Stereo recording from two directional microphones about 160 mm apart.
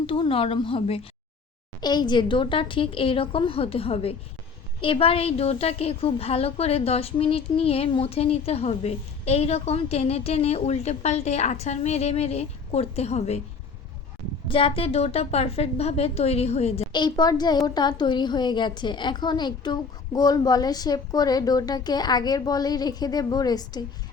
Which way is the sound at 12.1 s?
40° left (ahead or behind).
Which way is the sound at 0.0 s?
35° left (ahead or behind).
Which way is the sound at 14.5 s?
35° left (ahead or behind).